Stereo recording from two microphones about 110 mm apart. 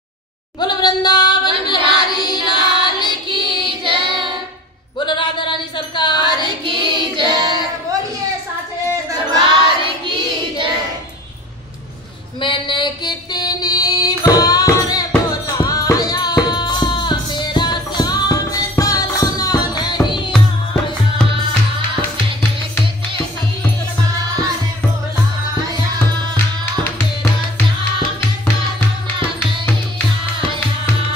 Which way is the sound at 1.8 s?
50° right (ahead or behind).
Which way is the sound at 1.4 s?
55° right (ahead or behind).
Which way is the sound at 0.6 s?
40° left (ahead or behind).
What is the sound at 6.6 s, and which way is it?
Child singing, 50° right (ahead or behind).